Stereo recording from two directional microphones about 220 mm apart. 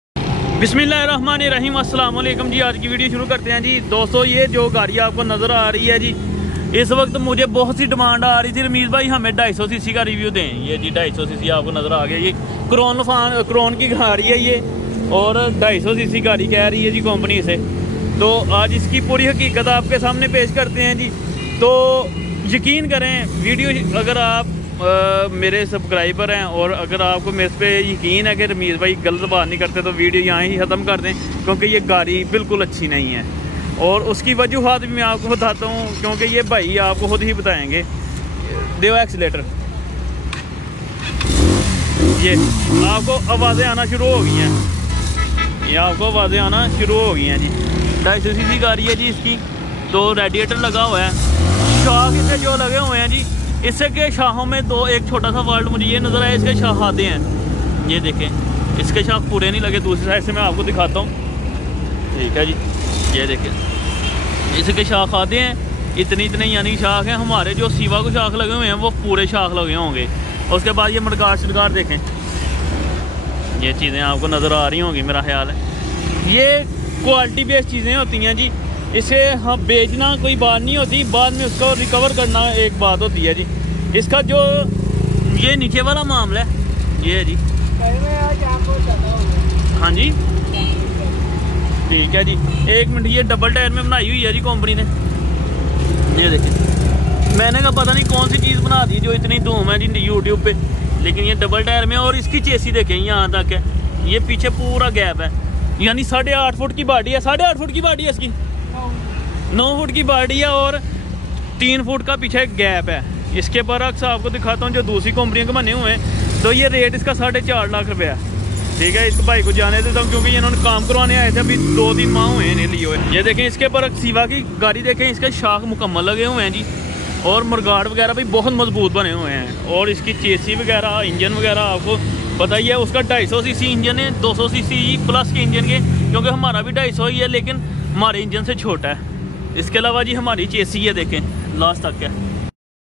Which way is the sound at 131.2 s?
5° left (ahead or behind).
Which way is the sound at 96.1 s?
15° right (ahead or behind).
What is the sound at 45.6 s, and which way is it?
Speech, 15° right (ahead or behind).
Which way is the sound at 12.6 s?
25° right (ahead or behind).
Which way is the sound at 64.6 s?
5° right (ahead or behind).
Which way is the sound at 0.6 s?
Centre (ahead or behind).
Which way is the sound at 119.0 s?
15° right (ahead or behind).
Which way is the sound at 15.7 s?
5° right (ahead or behind).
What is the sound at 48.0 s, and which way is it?
Speech, 15° right (ahead or behind).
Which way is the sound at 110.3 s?
5° right (ahead or behind).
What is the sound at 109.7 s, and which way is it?
Speech, 15° left (ahead or behind).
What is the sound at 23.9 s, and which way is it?
Speech, 5° right (ahead or behind).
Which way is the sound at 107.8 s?
25° left (ahead or behind).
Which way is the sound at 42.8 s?
10° right (ahead or behind).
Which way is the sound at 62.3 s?
10° right (ahead or behind).